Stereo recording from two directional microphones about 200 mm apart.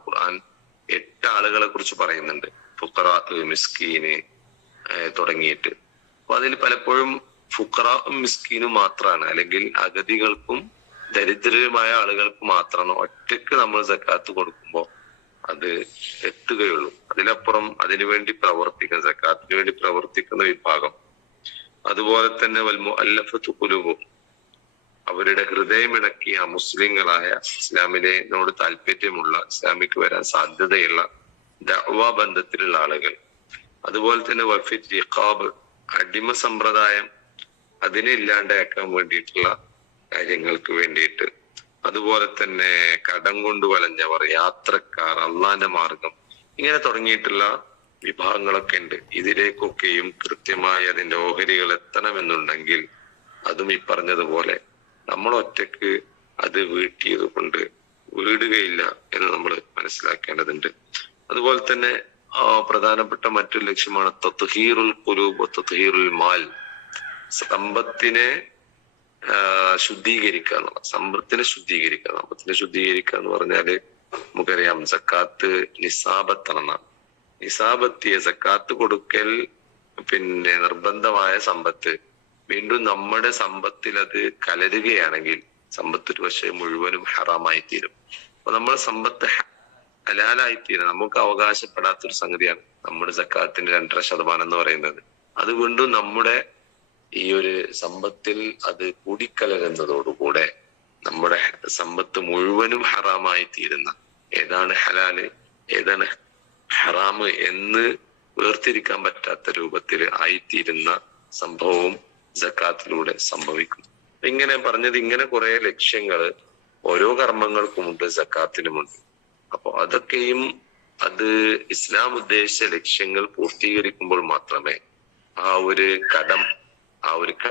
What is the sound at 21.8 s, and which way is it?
Speech, 60° left (ahead or behind).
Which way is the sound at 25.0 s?
60° left (ahead or behind).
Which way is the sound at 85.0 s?
60° left (ahead or behind).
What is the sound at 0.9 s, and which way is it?
A man's voice, 60° left (ahead or behind).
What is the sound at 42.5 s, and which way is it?
Speech, 55° left (ahead or behind).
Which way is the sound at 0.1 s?
55° left (ahead or behind).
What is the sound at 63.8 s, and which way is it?
Speech, 55° left (ahead or behind).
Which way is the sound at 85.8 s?
60° left (ahead or behind).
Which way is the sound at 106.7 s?
60° left (ahead or behind).